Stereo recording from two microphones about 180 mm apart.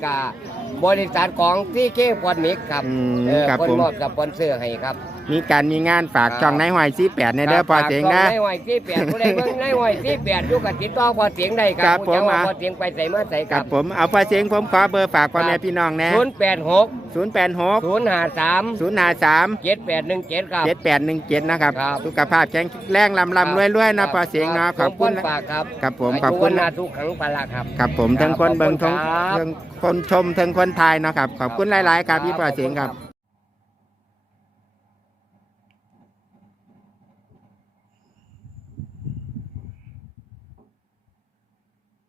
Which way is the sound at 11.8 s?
5° right (ahead or behind).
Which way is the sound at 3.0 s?
5° right (ahead or behind).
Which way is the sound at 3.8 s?
20° left (ahead or behind).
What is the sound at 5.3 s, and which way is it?
Speech, 5° right (ahead or behind).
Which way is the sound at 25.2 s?
15° left (ahead or behind).